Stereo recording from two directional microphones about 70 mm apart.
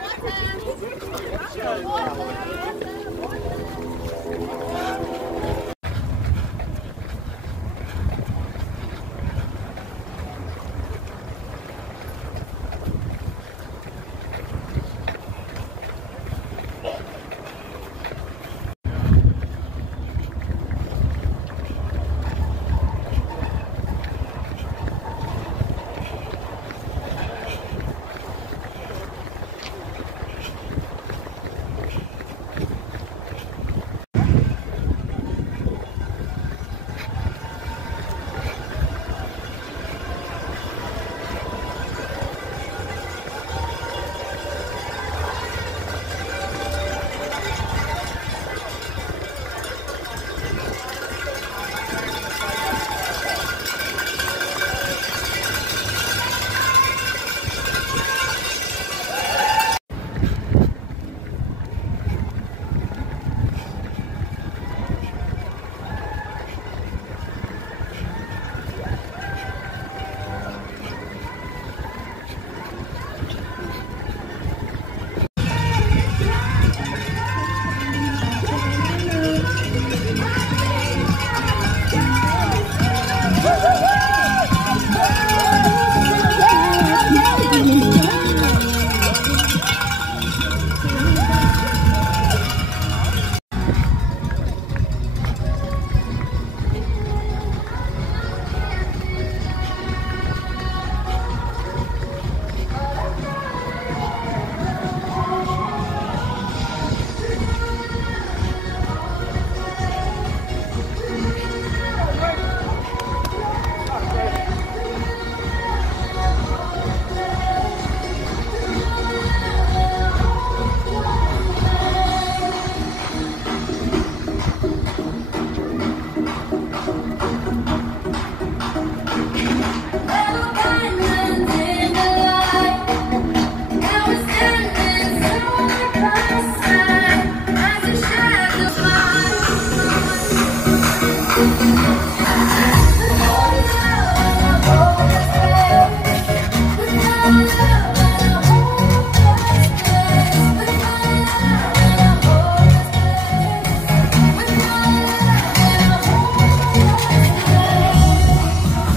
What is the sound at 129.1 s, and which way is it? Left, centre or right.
Music, left.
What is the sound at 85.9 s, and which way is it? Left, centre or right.
Music, centre.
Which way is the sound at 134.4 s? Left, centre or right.
Centre.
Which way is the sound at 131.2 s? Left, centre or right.
Left.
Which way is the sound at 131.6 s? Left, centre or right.
Centre.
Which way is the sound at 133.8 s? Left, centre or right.
Centre.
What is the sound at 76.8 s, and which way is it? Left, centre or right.
Music, centre.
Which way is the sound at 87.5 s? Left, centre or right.
Right.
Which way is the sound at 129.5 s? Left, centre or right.
Centre.